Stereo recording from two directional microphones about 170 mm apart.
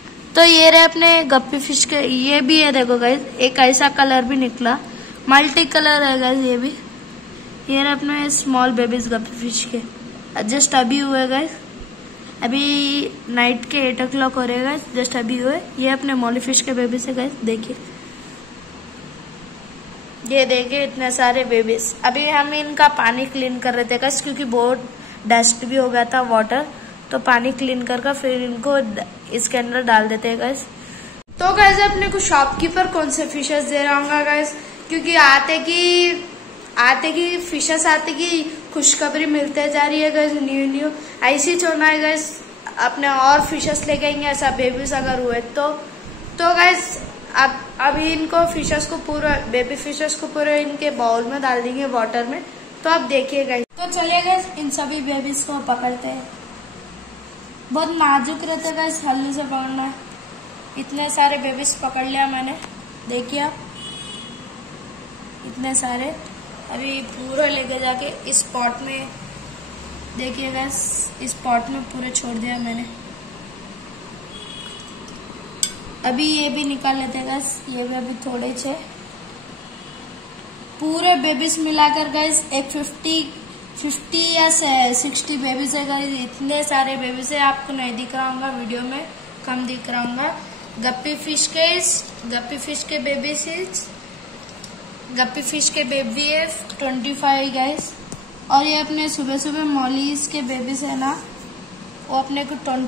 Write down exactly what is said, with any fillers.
तो ये रहे अपने गप्पी फिश के, ये भी है देखो गाइस, एक ऐसा कलर भी निकला, मल्टी कलर है गाइस ये भी। ये रहे अपने स्मॉल बेबीज गप्पी फिश के, जस्ट अभी हुए गाइस, अभी नाइट के एट ओ क्लॉक हो रहे गाइस, जस्ट अभी हुए। ये अपने मॉली फिश के बेबीज है गाइस, देखिए ये देखिए इतने सारे बेबीज। अभी हम इनका पानी क्लीन कर रहे थे गाइस, क्योंकि बहुत डस्ट भी हो गया था वाटर, तो पानी क्लीन कर फिर इनको इसके अंदर डाल देते हैं गाइस। तो गाइस अपने को शॉपकीपर कौन से फिशेस दे रहा हूँ गाइस, क्योंकि आते की आते की फिशेस आते की खुशखबरी मिलते जा रही है गाइस, न्यू न्यू ऐसी चोना है गाइस, अपने और फिशेस लेके आएंगे ऐसा बेबीज अगर हुए तो। तो गाइस अब अभी इनको फिशेस को पूरा बेबी फिशेस को पूरे इनके बाउल में डाल देंगे वाटर में, तो आप देखिए गाइस। तो चलिए गाइस इन सभी बेबीज को पकड़ते हैं, बहुत नाजुक रहते हैं गाइस, हल्के से पकड़ना है। इतने सारे बेबीज पकड़ लिया मैंने, देखिए आप इतने सारे। अभी पूरा लेके जाके इस पॉट में, देखिए गाइस इस पॉट में पूरे छोड़ दिया मैंने। अभी ये भी निकाल लेते हैं गाइस, ये भी अभी थोड़े छे पूरे बेबीज मिलाकर गाइस एक फिफ्टी फिफ्टी या सिक्सटी बेबीज है गाइस, इतने सारे बेबीज है। आपको नहीं दिख रहा होगा वीडियो में, कम दिख रहा होगा। गप्पी फिश के गप्पी फिश के बेबीज गप्पी फिश के बेबी है ट्वेंटी फाइव गाइस, और ये अपने सुबह सुबह मॉलीज के बेबीज है ना, वो अपने को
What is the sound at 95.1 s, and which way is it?
A woman's voice, 55° right (ahead or behind).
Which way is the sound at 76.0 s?
40° right (ahead or behind).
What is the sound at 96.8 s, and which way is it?
A woman's voice, 30° right (ahead or behind).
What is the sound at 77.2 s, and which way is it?
A woman's voice, 25° right (ahead or behind).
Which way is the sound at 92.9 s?
40° right (ahead or behind).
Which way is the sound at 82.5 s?
30° right (ahead or behind).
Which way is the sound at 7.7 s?
10° right (ahead or behind).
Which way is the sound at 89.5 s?
40° right (ahead or behind).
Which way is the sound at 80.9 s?
35° right (ahead or behind).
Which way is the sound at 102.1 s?
45° right (ahead or behind).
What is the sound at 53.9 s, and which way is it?
A woman's voice, 35° right (ahead or behind).